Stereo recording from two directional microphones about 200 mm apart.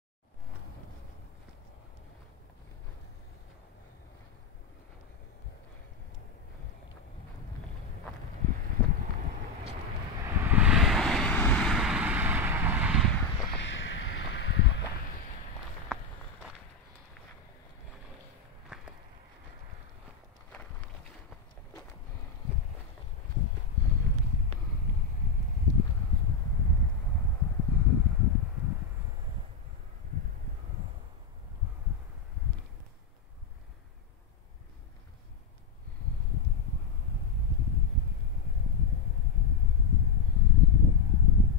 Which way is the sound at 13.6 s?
65° left (ahead or behind).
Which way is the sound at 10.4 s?
5° right (ahead or behind).